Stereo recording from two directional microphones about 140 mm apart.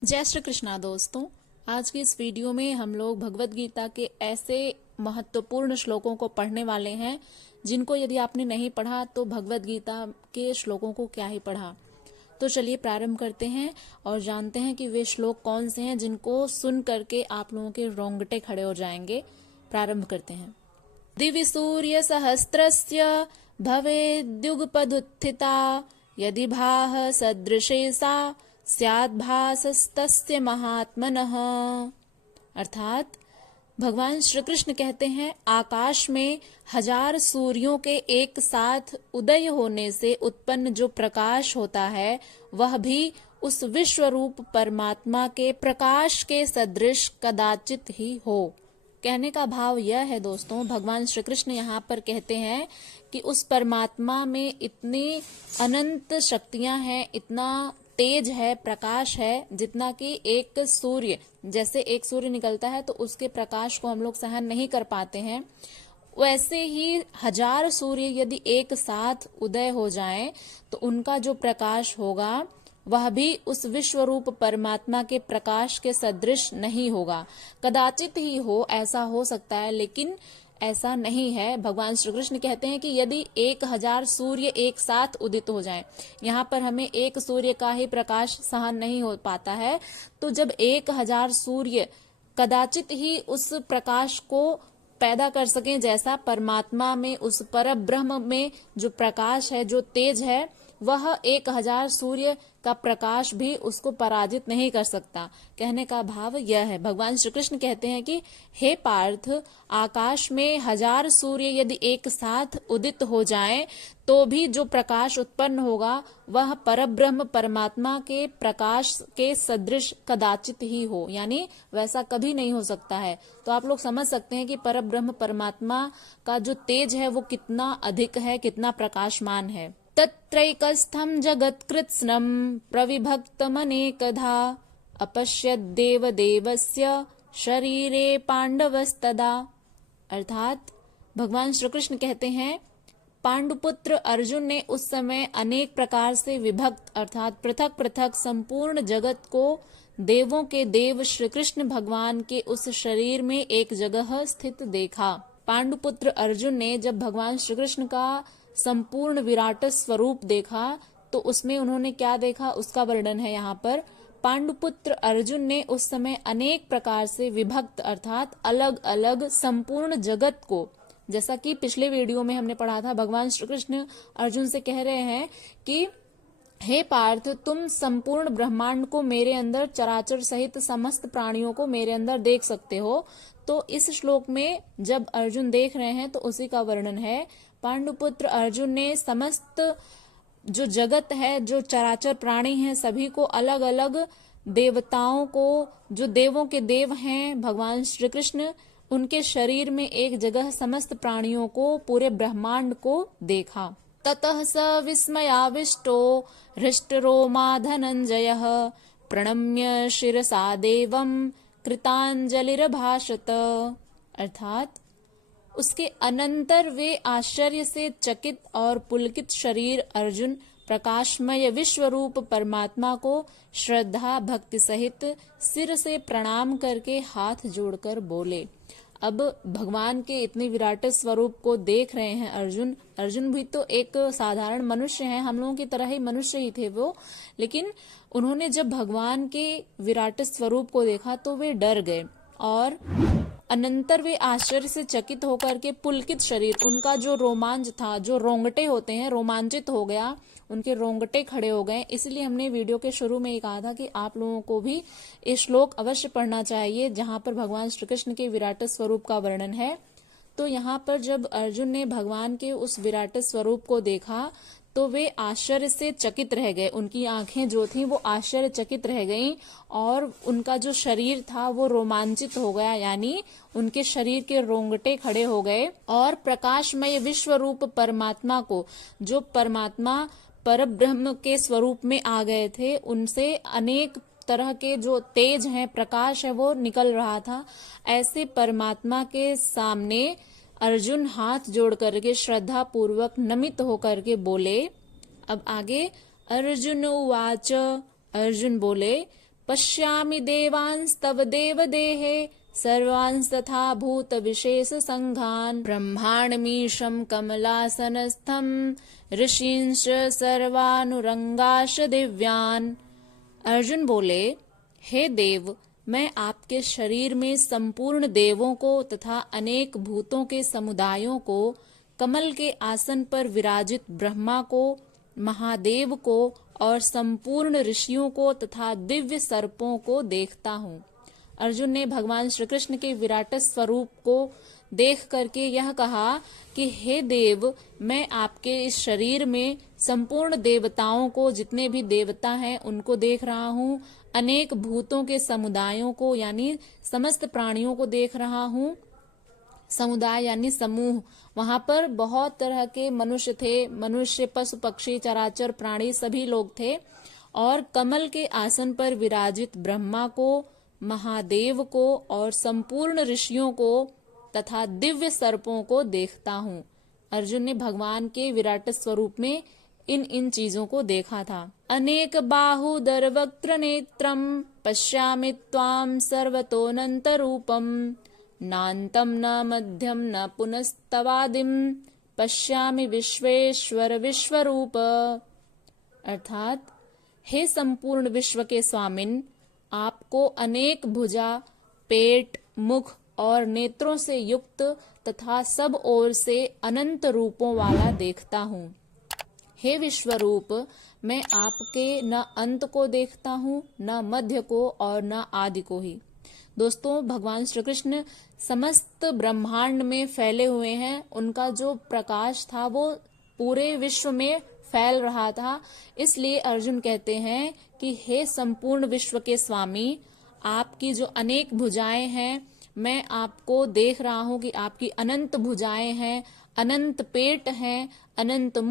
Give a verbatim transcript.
जय श्री कृष्णा दोस्तों, आज की इस वीडियो में हम लोग भगवत गीता के ऐसे महत्वपूर्ण श्लोकों को पढ़ने वाले हैं जिनको यदि आपने नहीं पढ़ा तो भगवत गीता के श्लोकों को क्या ही पढ़ा। तो चलिए प्रारंभ करते हैं और जानते हैं कि वे श्लोक कौन से हैं जिनको सुन करके आप लोगों के रोंगटे खड़े हो जाएंगे। प्रारंभ करते हैं। दिवि सूर्य सहस्त्रस्य भवेद्युगपदुत्थिता यदि भाः सदृशे सा स्याद्भासस्तस्य महात्मनः। अर्थात भगवान श्री कृष्ण कहते हैं, आकाश में हजार सूर्यों के एक साथ उदय होने से उत्पन्न जो प्रकाश होता है वह भी उस विश्व रूप परमात्मा के प्रकाश के सदृश कदाचित ही हो। कहने का भाव यह है दोस्तों, भगवान श्री कृष्ण यहाँ पर कहते हैं कि उस परमात्मा में इतनी अनंत शक्तियां हैं, इतना तेज है, प्रकाश है, जितना कि एक सूर्य, जैसे एक सूर्य निकलता है तो उसके प्रकाश को हम लोग सहन नहीं कर पाते हैं, वैसे ही हजार सूर्य यदि एक साथ उदय हो जाएं तो उनका जो प्रकाश होगा वह भी उस विश्व रूप परमात्मा के प्रकाश के सदृश नहीं होगा। कदाचित ही हो, ऐसा हो सकता है, लेकिन ऐसा नहीं है। भगवान श्री कृष्ण कहते हैं कि यदि एक हजार सूर्य एक साथ उदित हो जाएं, यहाँ पर हमें एक सूर्य का ही प्रकाश सहन नहीं हो पाता है, तो जब एक हजार सूर्य कदाचित ही उस प्रकाश को पैदा कर सकें जैसा परमात्मा में, उस पर ब्रह्म में जो प्रकाश है, जो तेज है, वह एक हजार सूर्य का प्रकाश भी उसको पराजित नहीं कर सकता। कहने का भाव यह है, भगवान श्री कृष्ण कहते हैं कि हे पार्थ, आकाश में हजार सूर्य यदि एक साथ उदित हो जाएं तो भी जो प्रकाश उत्पन्न होगा वह परब्रह्म परमात्मा के प्रकाश के सदृश कदाचित ही हो, यानी वैसा कभी नहीं हो सकता है। तो आप लोग समझ सकते हैं कि परब्रह्म परमात्मा का जो तेज है वो कितना अधिक है, कितना प्रकाशमान है। तत्रैकस्थं जगत्कृत्स्नं प्रविभक्तमनेकधा अपश्यद्देव देवस्य शरीरे पांडवस्तदा। अर्थात भगवान श्री कृष्ण कहते हैं, पांडुपुत्र अर्जुन ने उस समय अनेक प्रकार से विभक्त अर्थात पृथक पृथक संपूर्ण जगत को देवों के देव श्री कृष्ण भगवान के उस शरीर में एक जगह स्थित देखा। पांडुपुत्र अर्जुन ने जब भगवान श्री कृष्ण का संपूर्ण विराट स्वरूप देखा तो उसमें उन्होंने क्या देखा, उसका वर्णन है यहाँ पर। पांडुपुत्र अर्जुन ने उस समय अनेक प्रकार से विभक्त अर्थात अलग अलग संपूर्ण जगत को, जैसा कि पिछले वीडियो में हमने पढ़ा था, भगवान श्री कृष्ण अर्जुन से कह रहे हैं कि हे पार्थ, तुम संपूर्ण ब्रह्मांड को मेरे अंदर, चराचर सहित समस्त प्राणियों को मेरे अंदर देख सकते हो। तो इस श्लोक में जब अर्जुन देख रहे हैं तो उसी का वर्णन है। पांडुपुत्र अर्जुन ने समस्त जो जगत है, जो चराचर प्राणी हैं, सभी को अलग अलग देवताओं को, जो देवों के देव हैं भगवान श्री कृष्ण, उनके शरीर में एक जगह समस्त प्राणियों को, पूरे ब्रह्मांड को देखा। ततः स विस्मयाविष्टो हृष्टरोमा धनंजयः प्रणम्य शिरसा देवं कृतांजलिर्भाषत। अर्थात उसके अनंतर वे आश्चर्य से चकित और पुलकित शरीर अर्जुन प्रकाशमय विश्वरूप परमात्मा को श्रद्धा भक्ति सहित सिर से प्रणाम करके हाथ जोड़कर बोले। अब भगवान के इतने विराट स्वरूप को देख रहे हैं अर्जुन। अर्जुन भी तो एक साधारण मनुष्य हैं, हम लोगों की तरह ही मनुष्य ही थे वो, लेकिन उन्होंने जब भगवान के विराट स्वरूप को देखा तो वे डर गए और अनंतर वे आश्चर्य से चकित होकर के पुलकित शरीर, उनका जो रोमांच था, जो रोंगटे होते हैं, रोमांचित हो गया, उनके रोंगटे खड़े हो गए। इसलिए हमने वीडियो के शुरू में ही कहा था कि आप लोगों को भी ये श्लोक अवश्य पढ़ना चाहिए जहां पर भगवान श्री कृष्ण के विराट स्वरूप का वर्णन है। तो यहाँ पर जब अर्जुन ने भगवान के उस विराट स्वरूप को देखा तो वे आश्चर्य से चकित रह गए। उनकी आंखें जो थी वो आश्चर्यचकित रह गईं और उनका जो शरीर था वो रोमांचित हो गया, यानी उनके शरीर के रोंगटे खड़े हो गए और प्रकाशमय विश्व रूप परमात्मा को, जो परमात्मा परब्रह्म के स्वरूप में आ गए थे, उनसे अनेक तरह के जो तेज हैं, प्रकाश है, वो निकल रहा था। ऐसे परमात्मा के सामने अर्जुन हाथ जोड़ करके श्रद्धा पूर्वक नमित होकर के बोले। अब आगे अर्जुन उवाच, अर्जुन बोले, पश्यामि देवांस्तव देव देहे सर्वांस तथा भूत विशेष संघान ब्रह्मांडमीशं कमलासनस्थं ऋषींश्च सर्वानुरंगाश दिव्यान। अर्जुन बोले, हे देव, मैं आपके शरीर में संपूर्ण देवों को तथा अनेक भूतों के समुदायों को, कमल के आसन पर विराजित ब्रह्मा को, महादेव को और संपूर्ण ऋषियों को तथा दिव्य सर्पों को देखता हूँ। अर्जुन ने भगवान श्री कृष्ण के विराट स्वरूप को देख करके यह कहा कि हे देव, मैं आपके इस शरीर में संपूर्ण देवताओं को, जितने भी देवता हैं उनको देख रहा हूँ, अनेक भूतों के समुदायों को यानी समस्त प्राणियों को देख रहा हूँ। समुदाय यानी समूह, वहां पर बहुत तरह के मनुष्य थे, मनुष्य पशु पक्षी चराचर प्राणी सभी लोग थे। और कमल के आसन पर विराजित ब्रह्मा को, महादेव को और संपूर्ण ऋषियों को तथा दिव्य सर्पों को देखता हूँ। अर्जुन ने भगवान के विराट स्वरूप में इन इन चीजों को देखा था। अनेक बाहुदर वक्त्र नेत्रम पश्यामि त्वाम सर्वतोऽनंत रूपम नान्तं न मध्यम न पुनस्तवादिम पश्यामि विश्वेश्वर विश्वरूप। अर्थात, हे संपूर्ण विश्व के स्वामिन, आपको अनेक भुजा, पेट, मुख और नेत्रों से युक्त तथा सब ओर से अनंत रूपों वाला देखता हूँ। हे विश्वरूप, मैं आपके न अंत को देखता हूँ, न मध्य को और न आदि को ही। दोस्तों, भगवान श्री कृष्ण समस्त ब्रह्मांड में फैले हुए हैं। उनका जो प्रकाश था वो पूरे विश्व में फैल रहा था। इसलिए अर्जुन कहते हैं कि हे संपूर्ण विश्व के स्वामी, आपकी जो अनेक भुजाएं हैं, मैं आपको देख रहा हूँ कि आपकी अनंत भुजाएं हैं, अनंत पेट हैं, अनंत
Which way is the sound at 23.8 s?
40° left (ahead or behind).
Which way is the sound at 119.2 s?
35° left (ahead or behind).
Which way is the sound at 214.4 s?
35° left (ahead or behind).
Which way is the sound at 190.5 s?
30° left (ahead or behind).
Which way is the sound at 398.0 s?
35° left (ahead or behind).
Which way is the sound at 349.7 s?
35° left (ahead or behind).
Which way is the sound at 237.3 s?
35° left (ahead or behind).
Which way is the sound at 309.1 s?
40° left (ahead or behind).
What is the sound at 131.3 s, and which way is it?
A woman's voice, 35° left (ahead or behind).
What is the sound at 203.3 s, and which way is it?
Speech, 35° left (ahead or behind).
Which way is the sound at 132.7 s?
35° left (ahead or behind).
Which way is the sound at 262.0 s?
35° left (ahead or behind).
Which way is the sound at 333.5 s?
30° left (ahead or behind).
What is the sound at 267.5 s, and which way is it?
A woman's voice, 20° left (ahead or behind).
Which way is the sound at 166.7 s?
30° left (ahead or behind).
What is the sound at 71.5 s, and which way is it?
A woman's voice, 40° left (ahead or behind).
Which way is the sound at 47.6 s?
40° left (ahead or behind).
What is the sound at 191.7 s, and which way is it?
Speech, 40° left (ahead or behind).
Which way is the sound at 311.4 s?
40° left (ahead or behind).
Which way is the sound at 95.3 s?
35° left (ahead or behind).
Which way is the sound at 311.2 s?
30° left (ahead or behind).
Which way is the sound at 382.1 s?
30° left (ahead or behind).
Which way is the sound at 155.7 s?
30° left (ahead or behind).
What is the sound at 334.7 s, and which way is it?
Speech, 40° left (ahead or behind).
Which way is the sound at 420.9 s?
30° left (ahead or behind).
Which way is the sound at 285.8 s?
35° left (ahead or behind).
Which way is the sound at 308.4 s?
25° left (ahead or behind).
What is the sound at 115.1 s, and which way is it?
A woman's voice, 30° left (ahead or behind).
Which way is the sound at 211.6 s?
35° left (ahead or behind).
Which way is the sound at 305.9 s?
45° left (ahead or behind).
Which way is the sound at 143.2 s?
40° left (ahead or behind).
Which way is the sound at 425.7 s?
35° left (ahead or behind).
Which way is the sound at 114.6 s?
40° left (ahead or behind).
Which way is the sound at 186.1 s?
20° left (ahead or behind).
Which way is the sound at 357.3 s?
40° left (ahead or behind).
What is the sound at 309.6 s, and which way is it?
A woman's voice, 40° left (ahead or behind).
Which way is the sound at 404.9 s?
30° left (ahead or behind).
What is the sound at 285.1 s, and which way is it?
A woman's voice, 35° left (ahead or behind).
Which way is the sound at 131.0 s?
25° left (ahead or behind).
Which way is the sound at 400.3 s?
25° left (ahead or behind).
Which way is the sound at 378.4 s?
40° left (ahead or behind).